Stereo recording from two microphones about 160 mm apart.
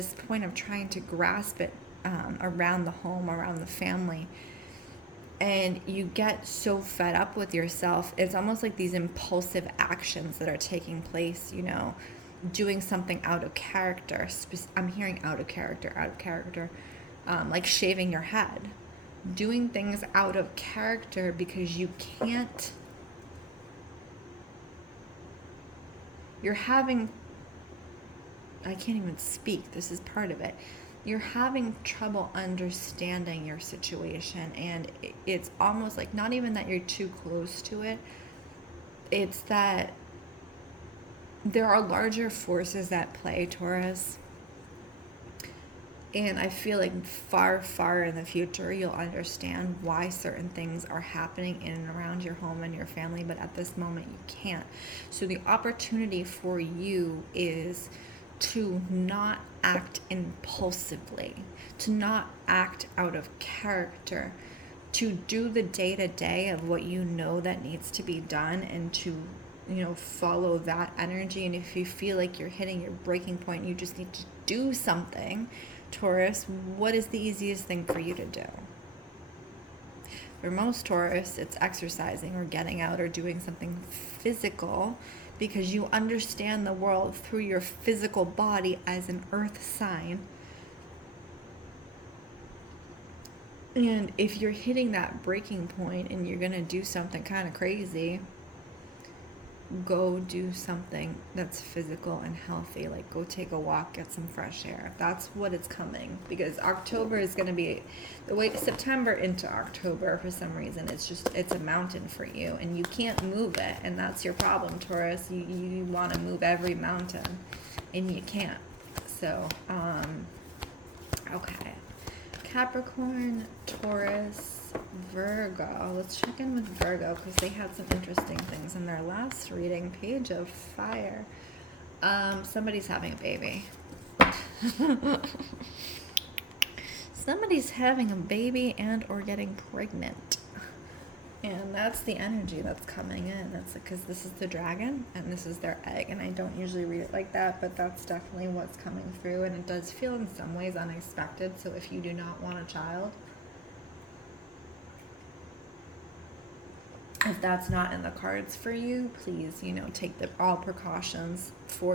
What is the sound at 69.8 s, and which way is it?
A woman's voice, 65° right (ahead or behind).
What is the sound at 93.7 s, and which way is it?
Speech, 65° right (ahead or behind).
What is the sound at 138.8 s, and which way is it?
Speech, 65° right (ahead or behind).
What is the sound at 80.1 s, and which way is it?
A woman's voice, 65° right (ahead or behind).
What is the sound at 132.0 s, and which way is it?
Speech, 65° right (ahead or behind).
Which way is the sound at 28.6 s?
65° right (ahead or behind).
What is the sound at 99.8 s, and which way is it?
Speech, 60° right (ahead or behind).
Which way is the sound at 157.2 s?
65° right (ahead or behind).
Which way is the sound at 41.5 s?
65° right (ahead or behind).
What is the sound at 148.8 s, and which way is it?
Speech, 65° right (ahead or behind).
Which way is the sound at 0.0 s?
65° right (ahead or behind).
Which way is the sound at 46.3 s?
65° right (ahead or behind).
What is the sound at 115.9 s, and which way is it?
A woman's voice, 65° right (ahead or behind).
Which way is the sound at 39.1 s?
65° right (ahead or behind).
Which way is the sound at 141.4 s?
65° right (ahead or behind).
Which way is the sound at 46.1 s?
65° right (ahead or behind).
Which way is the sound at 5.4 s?
65° right (ahead or behind).